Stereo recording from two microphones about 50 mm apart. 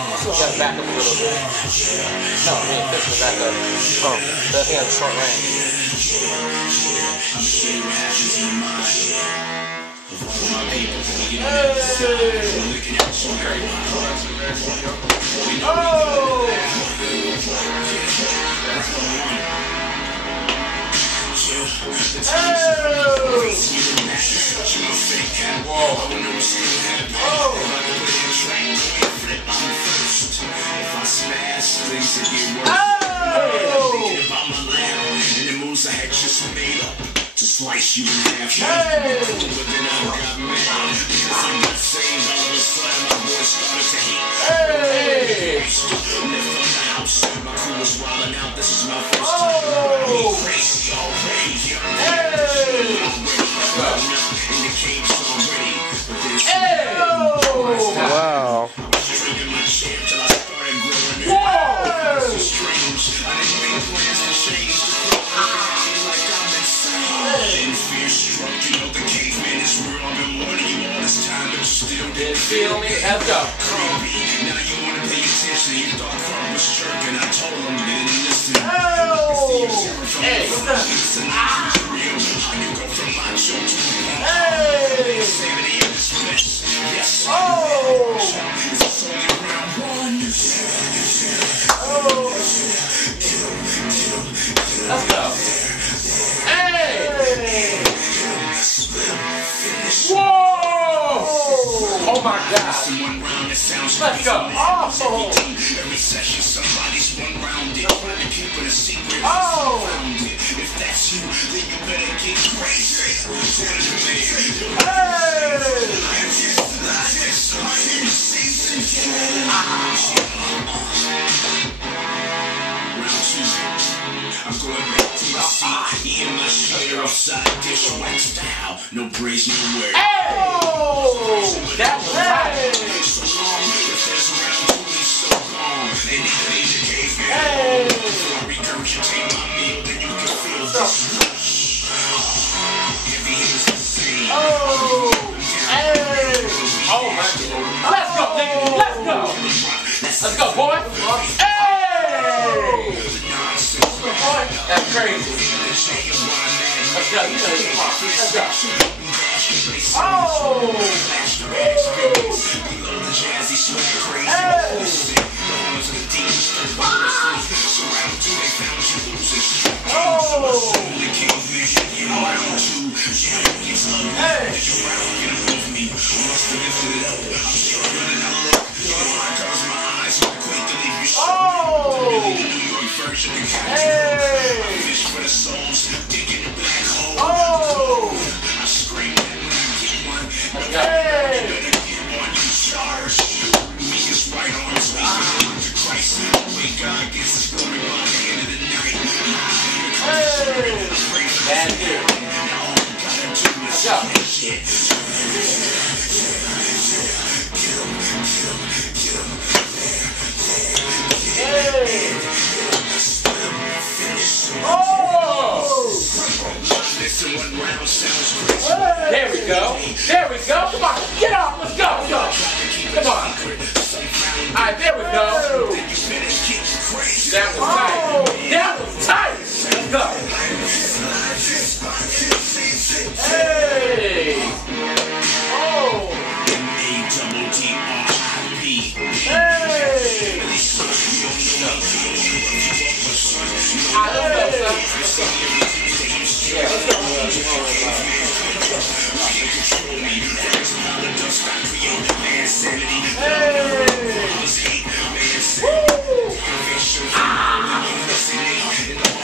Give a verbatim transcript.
You gotta back up a little bit. No, me and Fish back up. Oh. That thing has a short range. Hey. Oh! Slice you in half. Hey. But then I got mad because I got saved. All of a sudden my voice started to heat. Hey! Left from the house, my crew was wilding out. This is my first oh. time. Crazy already. Hey! In the cage already. Hey! Wow. I was drinking my shit till I started growing. Whoa! This is strange. I didn't make plans to change the flow. Fear struck, you know the caveman is real. I've been warning you all this time, but you still didn't feel me. Let's go. Creepy. Now you want to pay attention. You thought Carl was jerking. I told him you didn't listen. Oh! Hey! What's that? Ah! How you go from macho to hey! seventy years less. Yes. Oh! It's only round one. Oh! Let's go. Whoa! Oh my God! Let's go! Oh! Every session, somebody's one rounded. Keeping a secret. Oh! If that's you, then you better get crazy. I'm going back to my seat, eating my shit outside, dish white style, no praise, no word. Hey! Oh! That's right! So long, if there's a round two, he's so gone. And he plays a caveman. Hey! Before I regurgitate my meal, then you can feel this rush. Every hit's the same. Oh! Hey! Oh my God! Let's go, nigga! Let's go! Let's go, boy! Hey! That's crazy. Let's go. You know this part. Let's go. Oh! Hey! Oh! Hey! Fish for the souls, digging a black hole. Oh! I scream that when I get one. Hey! Better get one in charge. Me is right on his way to Christ. Way God gets his glory by the end of the night. Hey! That's it. All you gotta do is get it. Hey! There we go. There we go. Come on. Get off. Let's go. Let's go. Come on. Alright, there we go. That was tight. That was tight. Let's go. Hey. Oh. Hey. I don't know, son. Yeah, let's go. Hey! Woo! Ah!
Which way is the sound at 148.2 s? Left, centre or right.
Centre.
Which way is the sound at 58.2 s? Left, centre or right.
Right.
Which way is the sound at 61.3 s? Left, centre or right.
Centre.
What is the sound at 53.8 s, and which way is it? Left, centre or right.
Music, right.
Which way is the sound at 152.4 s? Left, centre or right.
Centre.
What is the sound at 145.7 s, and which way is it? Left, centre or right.
Music, centre.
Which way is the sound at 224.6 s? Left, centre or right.
Centre.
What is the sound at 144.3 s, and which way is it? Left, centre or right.
Music, right.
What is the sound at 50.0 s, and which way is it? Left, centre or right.
Speech, right.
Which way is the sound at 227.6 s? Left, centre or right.
Centre.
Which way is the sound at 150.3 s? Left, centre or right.
Centre.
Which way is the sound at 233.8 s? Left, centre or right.
Centre.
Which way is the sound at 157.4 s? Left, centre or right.
Right.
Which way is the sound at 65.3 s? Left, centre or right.
Right.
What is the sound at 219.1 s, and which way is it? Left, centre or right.
Speech, centre.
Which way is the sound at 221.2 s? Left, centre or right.
Centre.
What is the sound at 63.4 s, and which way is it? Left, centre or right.
Music, right.